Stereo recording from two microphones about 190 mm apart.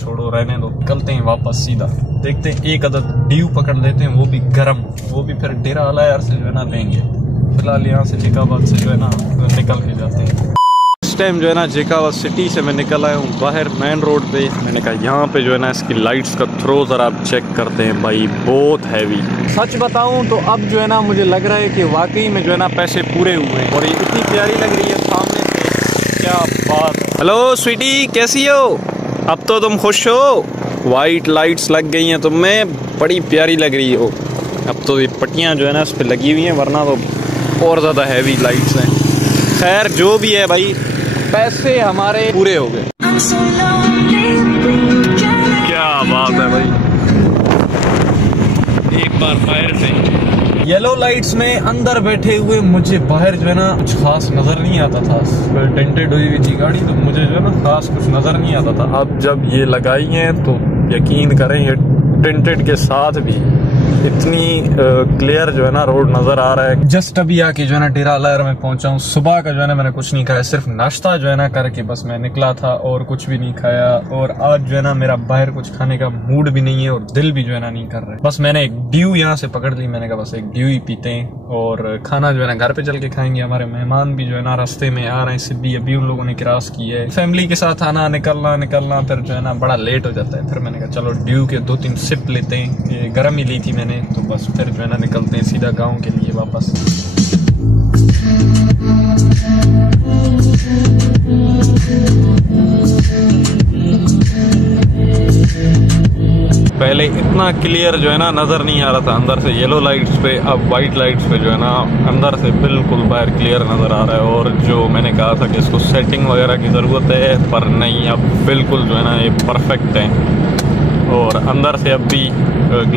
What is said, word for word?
छोड़ो रहने दो, निकलते हैं वापस सीधा। देखते हैं एक अदद ड्यू पकड़ लेते हैं, वो भी गर्म, वो भी फिर डेरा वाला यार से जो है ना लेंगे। फिलहाल यहाँ से जेकाबाद से जो है ना निकल के जाते हैं। इस टाइम जो है ना जेकाबाद सिटी से मैं निकल आया हूँ बाहर मेन रोड पे। मैंने कहा यहाँ पे जो है ना इसकी लाइट्स का थ्रो ज़रा आप चेक करते हैं भाई, बहुत हैवी। सच बताऊँ तो अब जो है ना मुझे लग रहा है कि वाकई में जो है ना पैसे पूरे हुए हैं और ये इतनी प्यारी लग रही है सामने से, क्या बात। हेलो स्वीटी, कैसी हो? अब तो तुम खुश हो? वाइट लाइट्स लग गई हैं तुम्हें, बड़ी प्यारी लग रही हो। अब तो ये पट्टियाँ जो है ना उस पर लगी हुई हैं, वरना तो और ज़्यादा हैवी लाइट्स हैं। खैर जो भी है भाई, पैसे हमारे पूरे हो गए। क्या बात है भाई, एक बार बाहर से येलो लाइट्स में अंदर बैठे हुए मुझे बाहर जो है ना कुछ खास नजर नहीं आता था। टेंटेड हुई हुई थी गाड़ी, तो मुझे जो है ना खास कुछ नजर नहीं आता था। अब जब ये लगाई हैं तो यकीन करें ये टेंटेड के साथ भी इतनी क्लियर जो है ना रोड नजर आ रहा है। जस्ट अभी आके जो है ना डेरा लहर में पहुंचा हूँ। सुबह का जो है ना मैंने कुछ नहीं खाया, सिर्फ नाश्ता जो है ना करके बस मैं निकला था और कुछ भी नहीं खाया। और आज जो है ना मेरा बाहर कुछ खाने का मूड भी नहीं है और दिल भी जो है ना नहीं कर रहा है। बस मैंने एक ड्यू यहाँ से पकड़ ली, मैंने कहा बस एक ड्यू ही पीते हैं और खाना जो है ना घर पे चल के खाएंगे। हमारे मेहमान भी जो है ना रास्ते में आ रहे हैं, सिद्धि अभी उन लोगों ने क्रॉस की है। फैमिली के साथ आना निकलना निकलना फिर जो है ना बड़ा लेट हो जाता है। फिर मैंने कहा चलो ड्यू के दो तीन सिप लेते हैं, ये गर्म ही ली थी मैंने, तो बस फिर जो है ना निकलते हैं सीधा गांव के लिए वापस। पहले इतना क्लियर जो है ना नजर नहीं आ रहा था अंदर से येलो लाइट्स पे, अब वाइट लाइट्स पे जो है ना अंदर से बिल्कुल बाहर क्लियर नजर आ रहा है। और जो मैंने कहा था कि इसको सेटिंग वगैरह की जरूरत है, पर नहीं, अब बिल्कुल जो है ना ये परफेक्ट है और अंदर से अब भी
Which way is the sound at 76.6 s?
Centre (ahead or behind).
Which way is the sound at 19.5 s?
15° right (ahead or behind).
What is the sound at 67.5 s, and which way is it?
Speech, centre (ahead or behind).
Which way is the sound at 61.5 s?
15° left (ahead or behind).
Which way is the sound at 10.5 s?
Centre (ahead or behind).